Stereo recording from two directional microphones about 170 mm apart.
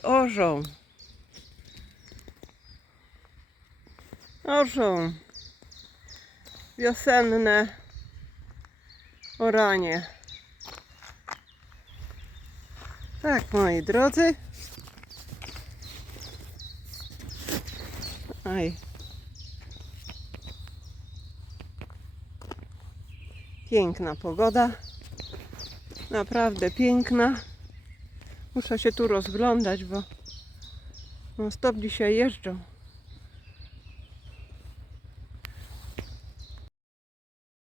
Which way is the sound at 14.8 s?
10° left (ahead or behind).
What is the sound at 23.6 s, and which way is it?
Speech, 15° left (ahead or behind).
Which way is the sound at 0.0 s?
10° left (ahead or behind).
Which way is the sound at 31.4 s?
15° left (ahead or behind).